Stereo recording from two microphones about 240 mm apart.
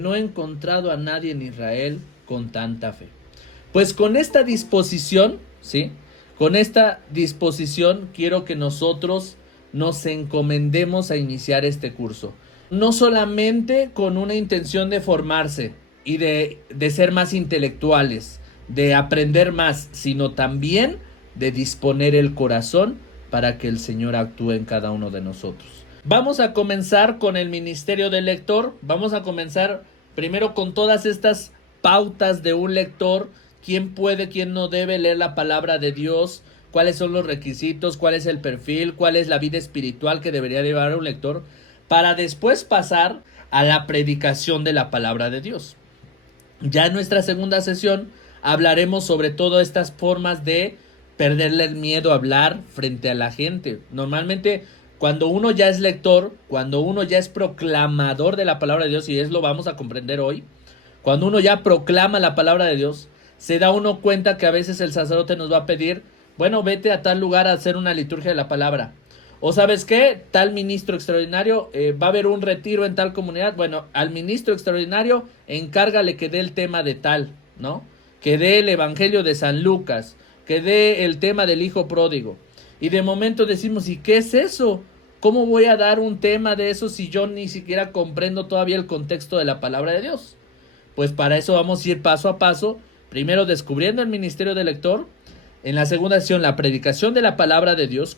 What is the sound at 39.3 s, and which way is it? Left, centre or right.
Speech, left.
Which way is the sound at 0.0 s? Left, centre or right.
Left.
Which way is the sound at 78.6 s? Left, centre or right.
Left.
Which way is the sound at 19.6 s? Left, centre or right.
Left.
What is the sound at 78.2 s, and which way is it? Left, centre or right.
Speech, left.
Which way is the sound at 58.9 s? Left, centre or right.
Left.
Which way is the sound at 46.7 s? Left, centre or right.
Left.